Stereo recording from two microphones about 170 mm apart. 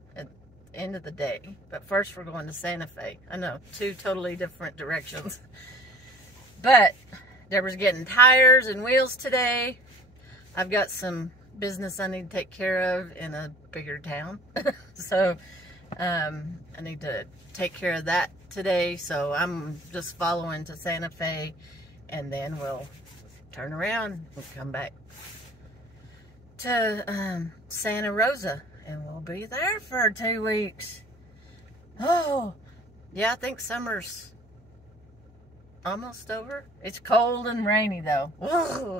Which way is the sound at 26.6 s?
15° left (ahead or behind).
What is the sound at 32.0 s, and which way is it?
Speech, 25° left (ahead or behind).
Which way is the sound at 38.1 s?
20° left (ahead or behind).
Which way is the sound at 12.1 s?
5° left (ahead or behind).